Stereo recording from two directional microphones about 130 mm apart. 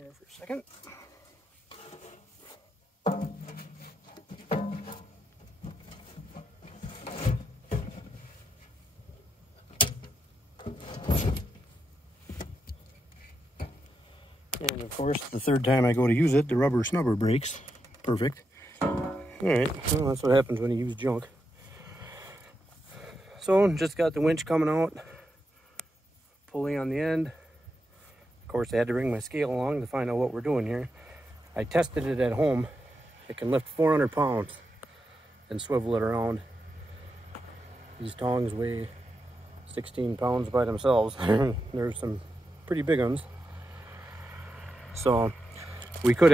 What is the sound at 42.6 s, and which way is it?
Speech, 15° right (ahead or behind).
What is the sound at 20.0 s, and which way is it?
Speech, 25° right (ahead or behind).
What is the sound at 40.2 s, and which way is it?
Speech, 25° right (ahead or behind).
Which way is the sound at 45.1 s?
20° right (ahead or behind).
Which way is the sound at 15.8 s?
15° left (ahead or behind).